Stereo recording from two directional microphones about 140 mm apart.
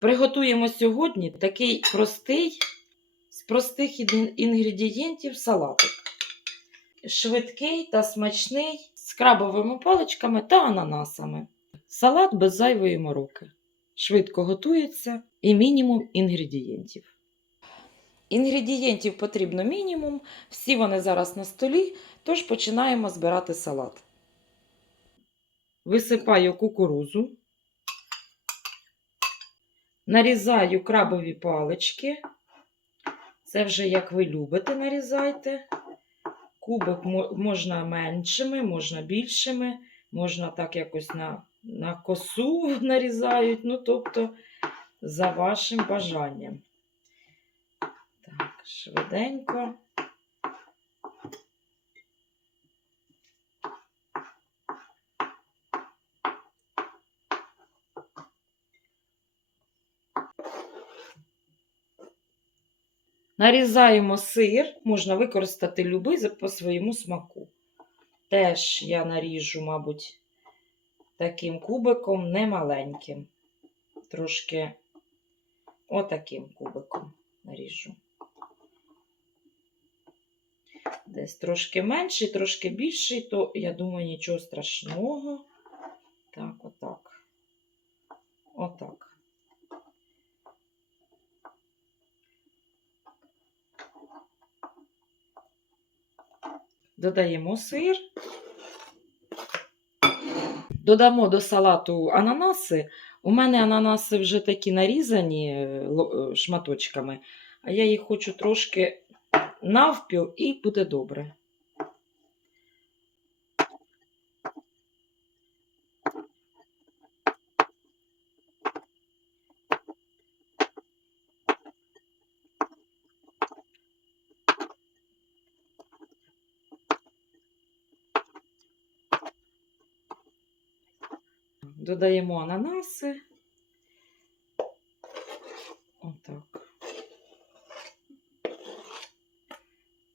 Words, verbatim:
Приготуємо сьогодні такий простий, з простих інгредієнтів салатик. Швидкий та смачний, з крабовими паличками та ананасами. Салат без зайвої мороки. Швидко готується і мінімум інгредієнтів. Інгредієнтів потрібно мінімум, всі вони зараз на столі, тож починаємо збирати салат. Висипаю кукурудзу. Нарізаю крабові палички. Це вже як ви любите, нарізайте. Кубик можна меншими, можна більшими, можна так якось на, на косу нарізають, ну тобто за вашим бажанням. Так, швиденько. Нарізаємо сир, можна використати любий по своєму смаку. Теж я наріжу, мабуть, таким кубиком, не маленьким. Трошки отаким кубиком наріжу. Десь трошки менший, трошки більший, то, я думаю, нічого страшного. Так, отак. Отак. Додаємо сир. Додамо до салату ананаси. У мене ананаси вже такі нарізані шматочками, а я їх хочу трошки навпіл і буде добре. Додаємо ананаси. Отак.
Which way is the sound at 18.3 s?
30° left (ahead or behind).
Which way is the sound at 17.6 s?
35° left (ahead or behind).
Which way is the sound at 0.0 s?
40° left (ahead or behind).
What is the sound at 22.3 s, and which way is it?
A woman's voice, 40° left (ahead or behind).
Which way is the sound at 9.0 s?
40° left (ahead or behind).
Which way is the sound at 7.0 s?
30° left (ahead or behind).